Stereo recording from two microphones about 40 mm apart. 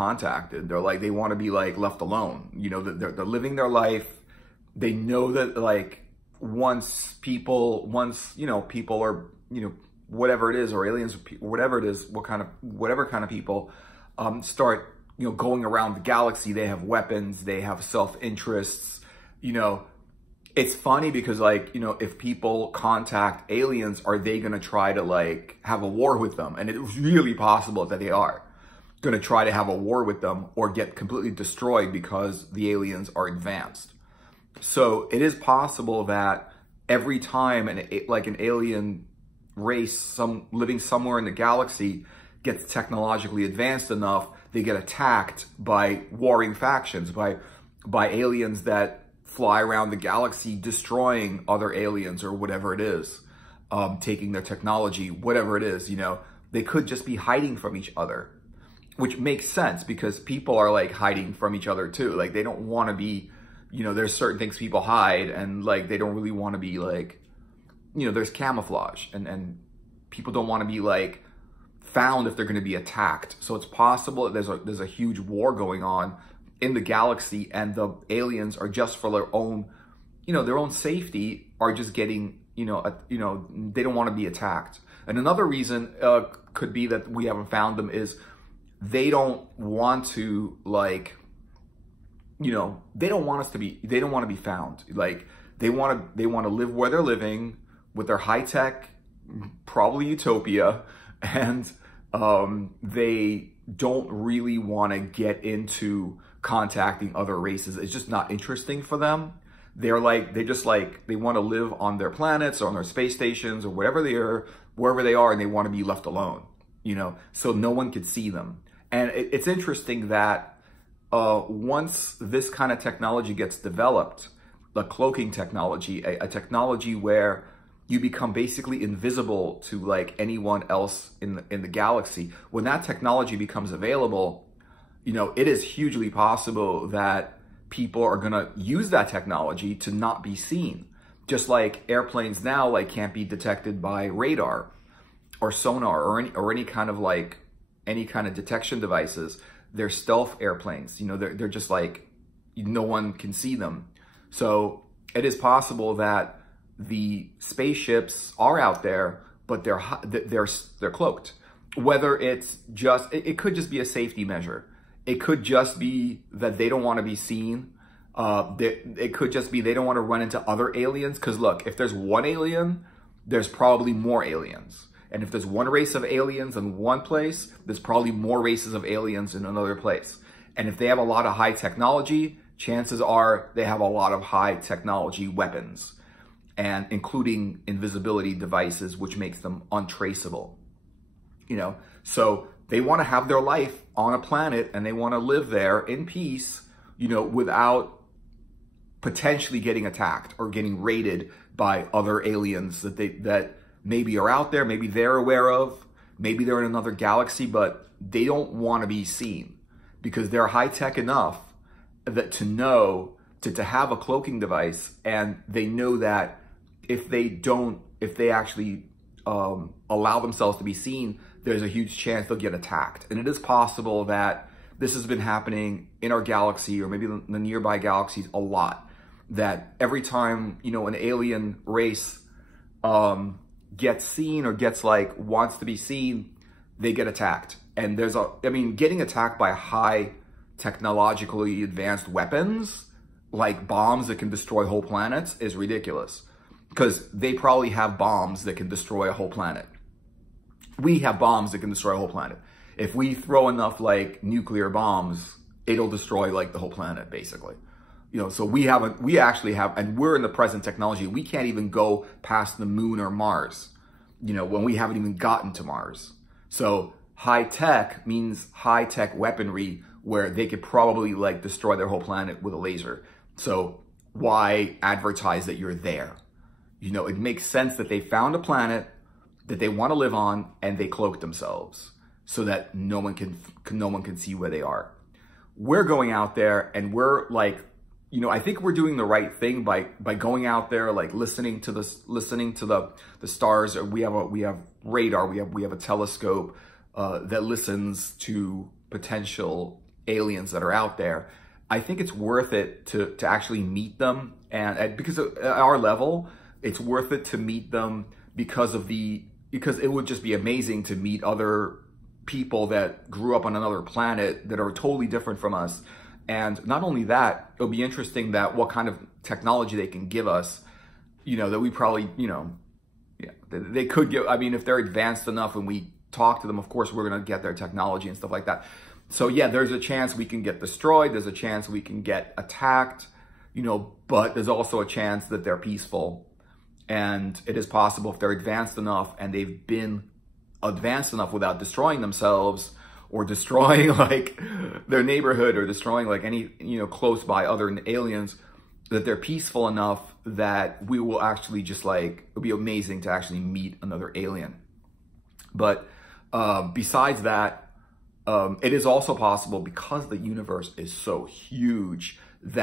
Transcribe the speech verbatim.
contacted. They're like, they want to be like left alone. You know, they're, they're living their life. They know that like once people, once, you know, people are, you know, whatever it is, or aliens, or whatever it is, what kind of, whatever kind of people um, start, you know, going around the galaxy, they have weapons, they have self-interests, you know. It's funny because, like, you know, if people contact aliens, are they going to try to, like, have a war with them? And it's really possible that they are going to try to have a war with them or get completely destroyed because the aliens are advanced. So it is possible that every time, an, like, an alien race, some living somewhere in the galaxy, gets technologically advanced enough, they get attacked by warring factions, by by aliens that fly around the galaxy destroying other aliens or whatever it is, um, taking their technology, whatever it is, you know. They could just be hiding from each other, which makes sense because people are like hiding from each other too. Like they don't want to be, you know, there's certain things people hide and like they don't really want to be like, you know, there's camouflage and, and people don't want to be like found if they're going to be attacked. So it's possible that there's a, there's a huge war going on in the galaxy and the aliens are just for their own, you know, their own safety are just getting, you know, a, you know, they don't want to be attacked. And another reason uh, could be that we haven't found them is they don't want to like, you know, they don't want us to be, they don't want to be found. Like they want to, they want to live where they're living with their high tech, probably utopia. And um, they don't really want to get into contacting other races. It's just not interesting for them. They're like, they just like, they want to live on their planets or on their space stations or whatever they are, wherever they are, and they want to be left alone, you know, so no one could see them. And it, it's interesting that uh, once this kind of technology gets developed, the cloaking technology, a, a technology where you become basically invisible to like anyone else in the, in the galaxy, when that technology becomes available, you know, it is hugely possible that people are going to use that technology to not be seen. Just like airplanes now, like can't be detected by radar or sonar or any, or any kind of like, any kind of detection devices. They're stealth airplanes, you know, they're, they're just like, no one can see them. So it is possible that the spaceships are out there, but they're, they're, they're cloaked. Whether it's just, it, it could just be a safety measure. It could just be that they don't want to be seen. Uh, they, it could just be they don't want to run into other aliens. Because look, if there's one alien, there's probably more aliens. And if there's one race of aliens in one place, there's probably more races of aliens in another place. And if they have a lot of high technology, chances are they have a lot of high technology weapons, and including invisibility devices, which makes them untraceable. You know, so they want to have their life on a planet and they want to live there in peace, you know, without potentially getting attacked or getting raided by other aliens that they, that maybe are out there, maybe they're aware of, maybe they're in another galaxy, but they don't want to be seen because they're high tech enough that to know, to, to have a cloaking device, and they know that if they don't, if they actually um, allow themselves to be seen, there's a huge chance they'll get attacked. And it is possible that this has been happening in our galaxy or maybe the, the nearby galaxies a lot, that every time, you know, an alien race um, gets seen or gets like, wants to be seen, they get attacked. And there's a, I mean, getting attacked by high technologically advanced weapons, like bombs that can destroy whole planets, is ridiculous. Because they probably have bombs that can destroy a whole planet. We have bombs that can destroy a whole planet. If we throw enough like nuclear bombs, it'll destroy like the whole planet, basically. You know, so we haven't, we actually have, and we're in the present technology, we can't even go past the moon or Mars, you know, when we haven't even gotten to Mars. So high tech means high tech weaponry where they could probably like destroy their whole planet with a laser. So why advertise that you're there? You know, it makes sense that they found a planet that they want to live on and they cloak themselves so that no one can, no one can see where they are. We're going out there and we're like, you know, I think we're doing the right thing by, by going out there, like listening to the, listening to the, the stars. We have a, we have radar, we have, we have a telescope uh, that listens to potential aliens that are out there. I think it's worth it to, to actually meet them. And, and because at our level, it's worth it to meet them because of the, because it would just be amazing to meet other people that grew up on another planet that are totally different from us. And not only that, it'll be interesting that what kind of technology they can give us, you know, that we probably, you know, yeah, they could give, I mean, if they're advanced enough and we talk to them, of course, we're going to get their technology and stuff like that. So yeah, there's a chance we can get destroyed. There's a chance we can get attacked, you know, but there's also a chance that they're peaceful. And it is possible if they're advanced enough and they've been advanced enough without destroying themselves or destroying like their neighborhood or destroying like any, you know, close by other aliens, that they're peaceful enough that we will actually just like, it'll be amazing to actually meet another alien. But uh, besides that, um, it is also possible because the universe is so huge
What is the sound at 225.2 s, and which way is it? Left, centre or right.
Speech, right.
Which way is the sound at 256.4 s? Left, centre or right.
Right.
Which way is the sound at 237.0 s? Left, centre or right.
Right.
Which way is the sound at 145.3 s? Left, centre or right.
Right.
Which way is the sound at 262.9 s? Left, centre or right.
Centre.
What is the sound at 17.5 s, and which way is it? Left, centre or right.
Speech, right.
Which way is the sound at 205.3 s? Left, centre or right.
Centre.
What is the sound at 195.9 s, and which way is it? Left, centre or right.
Speech, right.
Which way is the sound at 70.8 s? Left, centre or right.
Right.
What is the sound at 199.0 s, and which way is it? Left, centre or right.
Speech, right.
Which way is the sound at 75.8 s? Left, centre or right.
Centre.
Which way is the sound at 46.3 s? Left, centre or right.
Centre.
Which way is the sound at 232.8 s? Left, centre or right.
Right.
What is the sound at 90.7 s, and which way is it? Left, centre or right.
Speech, right.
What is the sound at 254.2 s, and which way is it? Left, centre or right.
Speech, right.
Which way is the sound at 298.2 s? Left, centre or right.
Right.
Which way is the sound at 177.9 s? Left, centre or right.
Right.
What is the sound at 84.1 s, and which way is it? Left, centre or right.
Speech, right.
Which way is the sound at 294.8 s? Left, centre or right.
Right.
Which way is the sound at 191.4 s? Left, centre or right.
Right.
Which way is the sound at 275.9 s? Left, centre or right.
Centre.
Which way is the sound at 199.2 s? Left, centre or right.
Right.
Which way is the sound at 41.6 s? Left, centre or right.
Right.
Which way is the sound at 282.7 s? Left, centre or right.
Right.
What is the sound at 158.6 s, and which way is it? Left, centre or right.
Speech, right.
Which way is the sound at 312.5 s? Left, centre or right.
Right.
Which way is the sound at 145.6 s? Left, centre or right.
Right.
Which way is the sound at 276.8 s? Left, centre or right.
Right.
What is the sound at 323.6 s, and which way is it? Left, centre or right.
Speech, right.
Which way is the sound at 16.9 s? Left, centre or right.
Right.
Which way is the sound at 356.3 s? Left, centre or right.
Right.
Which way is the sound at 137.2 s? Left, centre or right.
Right.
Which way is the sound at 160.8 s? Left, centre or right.
Right.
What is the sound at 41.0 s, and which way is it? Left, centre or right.
Speech, right.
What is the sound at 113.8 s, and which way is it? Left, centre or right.
Speech, right.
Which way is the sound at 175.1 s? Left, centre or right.
Right.